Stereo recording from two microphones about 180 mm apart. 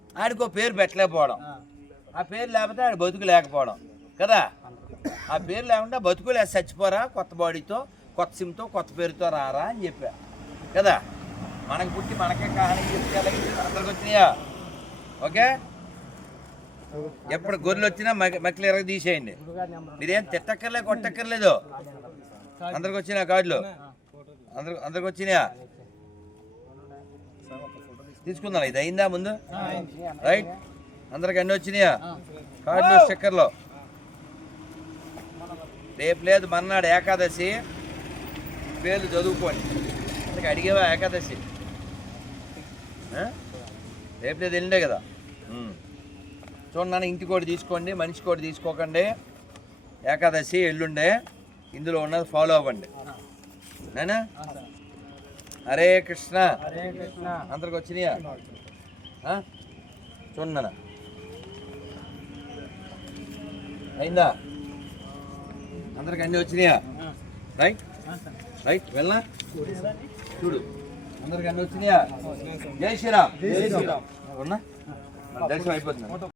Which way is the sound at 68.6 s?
80° left.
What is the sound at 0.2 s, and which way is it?
A man's voice, centre (ahead or behind).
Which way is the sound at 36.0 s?
5° left (ahead or behind).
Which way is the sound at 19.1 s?
5° left (ahead or behind).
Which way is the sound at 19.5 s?
20° left (ahead or behind).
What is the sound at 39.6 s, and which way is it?
Speech, 75° left (ahead or behind).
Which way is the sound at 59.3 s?
25° right (ahead or behind).